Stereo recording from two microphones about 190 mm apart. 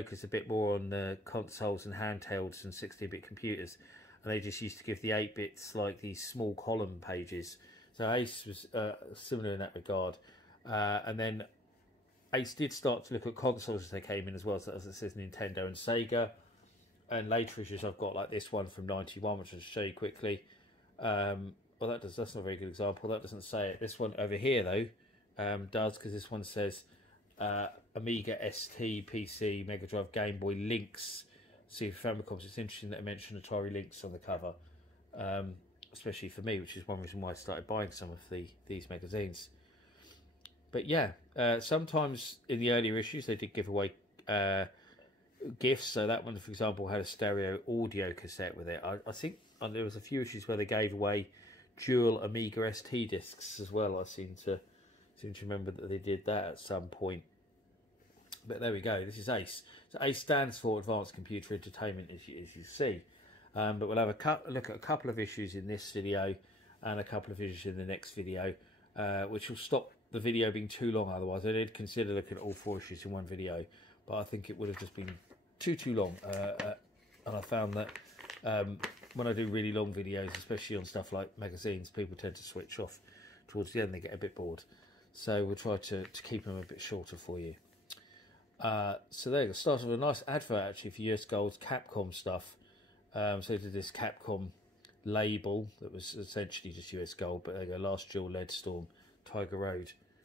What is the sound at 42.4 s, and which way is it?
Speech, 25° left (ahead or behind).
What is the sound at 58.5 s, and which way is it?
Speech, 25° left (ahead or behind).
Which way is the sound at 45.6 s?
25° left (ahead or behind).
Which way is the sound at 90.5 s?
25° left (ahead or behind).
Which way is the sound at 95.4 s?
25° left (ahead or behind).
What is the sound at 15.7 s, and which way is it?
Speech, 30° left (ahead or behind).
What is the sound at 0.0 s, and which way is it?
Speech, 15° left (ahead or behind).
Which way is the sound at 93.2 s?
25° left (ahead or behind).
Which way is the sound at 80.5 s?
20° left (ahead or behind).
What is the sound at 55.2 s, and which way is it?
Speech, 25° left (ahead or behind).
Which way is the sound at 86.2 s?
20° left (ahead or behind).